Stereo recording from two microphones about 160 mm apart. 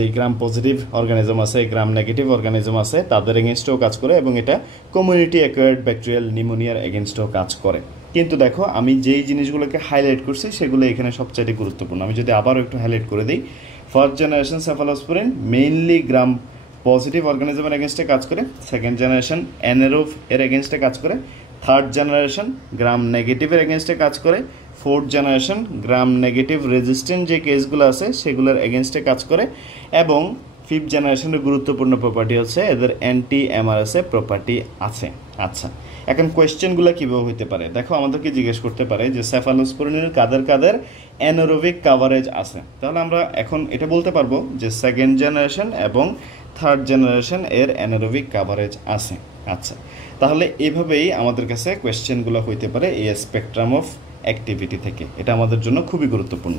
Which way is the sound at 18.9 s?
35° right (ahead or behind).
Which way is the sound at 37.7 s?
50° right (ahead or behind).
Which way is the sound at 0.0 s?
35° right (ahead or behind).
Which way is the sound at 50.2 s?
55° right (ahead or behind).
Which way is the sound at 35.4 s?
45° right (ahead or behind).